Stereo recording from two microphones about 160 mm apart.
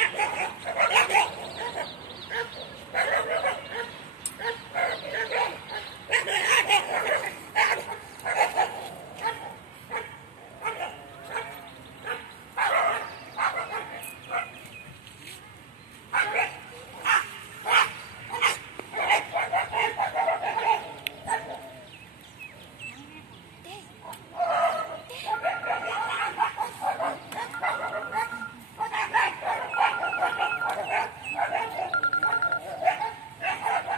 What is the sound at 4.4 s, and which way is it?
Dog, 75° left (ahead or behind).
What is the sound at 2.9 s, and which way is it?
Bow-wow, 70° left (ahead or behind).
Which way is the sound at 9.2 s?
70° left (ahead or behind).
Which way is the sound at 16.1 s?
75° left (ahead or behind).